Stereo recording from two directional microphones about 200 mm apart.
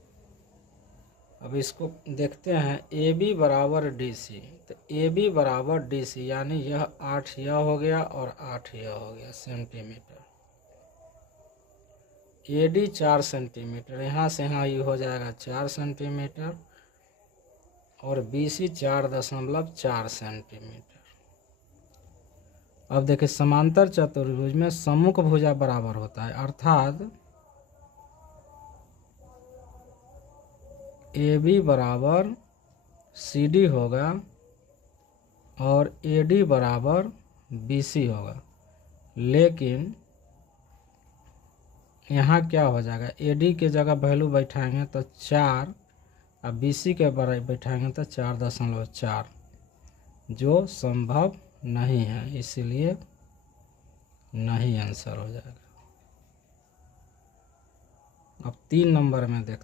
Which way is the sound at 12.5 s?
50° left (ahead or behind).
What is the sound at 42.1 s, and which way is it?
Speech, 50° left (ahead or behind).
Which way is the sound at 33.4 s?
50° left (ahead or behind).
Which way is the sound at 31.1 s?
50° left (ahead or behind).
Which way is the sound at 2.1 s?
50° left (ahead or behind).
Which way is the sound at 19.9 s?
50° left (ahead or behind).